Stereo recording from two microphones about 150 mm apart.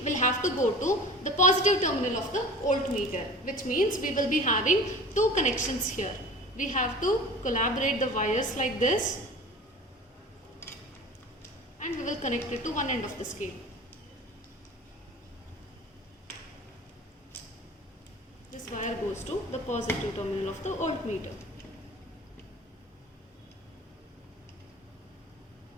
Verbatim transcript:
will have to go to the positive terminal of the voltmeter, which means we will be having two connections here. We have to collaborate the wires like this and we will connect it to one end of the scale. This wire goes to the positive terminal of the voltmeter.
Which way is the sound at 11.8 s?
55° left (ahead or behind).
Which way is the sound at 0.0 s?
55° left (ahead or behind).